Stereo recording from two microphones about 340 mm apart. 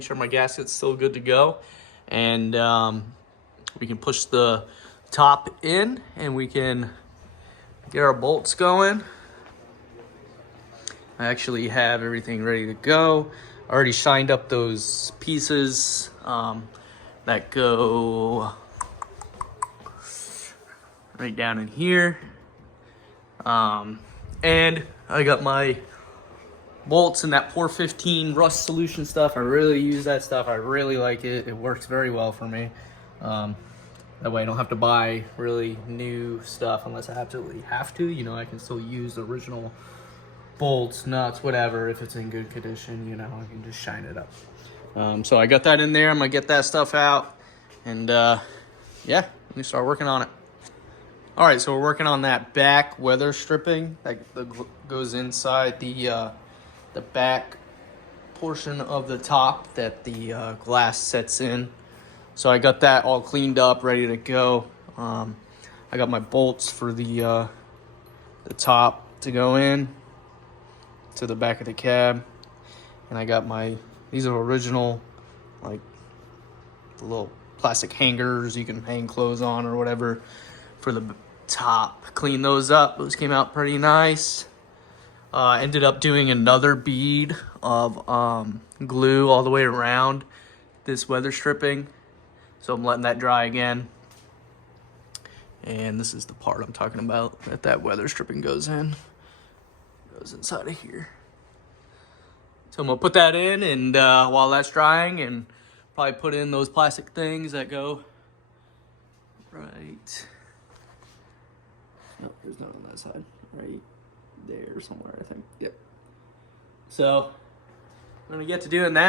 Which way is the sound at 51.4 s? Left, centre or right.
Centre.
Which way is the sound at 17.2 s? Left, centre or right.
Centre.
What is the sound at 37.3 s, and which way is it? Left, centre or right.
Speech, centre.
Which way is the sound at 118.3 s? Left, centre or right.
Centre.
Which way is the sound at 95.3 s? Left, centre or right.
Left.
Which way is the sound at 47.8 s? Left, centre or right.
Centre.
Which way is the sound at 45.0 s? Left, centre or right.
Left.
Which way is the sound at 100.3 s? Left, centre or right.
Centre.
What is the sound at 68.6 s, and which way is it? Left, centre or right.
Speech, centre.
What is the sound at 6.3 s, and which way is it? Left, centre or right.
Speech, centre.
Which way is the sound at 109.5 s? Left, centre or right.
Centre.